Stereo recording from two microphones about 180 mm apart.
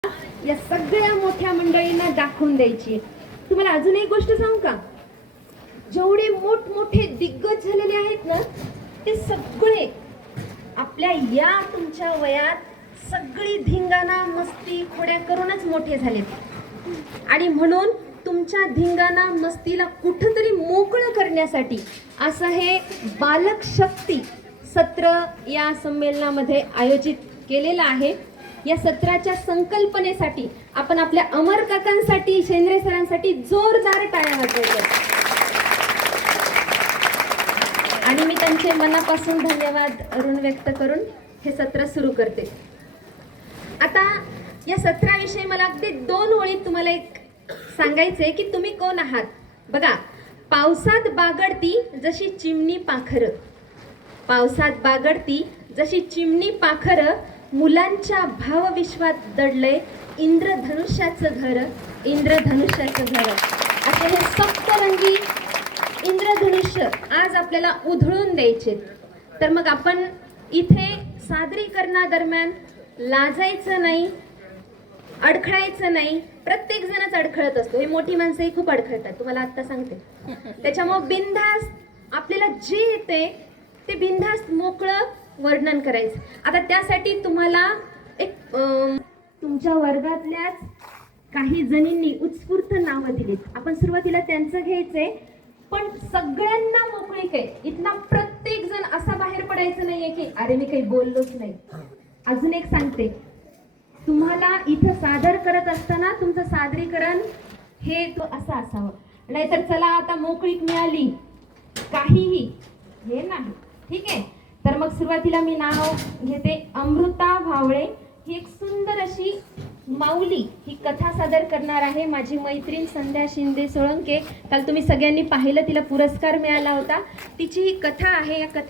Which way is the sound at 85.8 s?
90° right.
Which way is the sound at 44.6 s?
75° right (ahead or behind).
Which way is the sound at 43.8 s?
75° right (ahead or behind).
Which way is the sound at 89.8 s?
65° right (ahead or behind).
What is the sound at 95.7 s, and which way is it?
A woman's voice, 35° right (ahead or behind).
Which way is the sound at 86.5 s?
65° right (ahead or behind).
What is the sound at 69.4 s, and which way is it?
A woman's voice, 75° right (ahead or behind).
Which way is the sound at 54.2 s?
90° right.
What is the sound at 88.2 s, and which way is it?
Music, 90° right.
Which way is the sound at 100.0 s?
55° right (ahead or behind).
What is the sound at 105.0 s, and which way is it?
A woman's voice, 55° right (ahead or behind).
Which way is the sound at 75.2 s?
90° right.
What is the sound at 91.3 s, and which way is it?
A woman's voice, 80° right.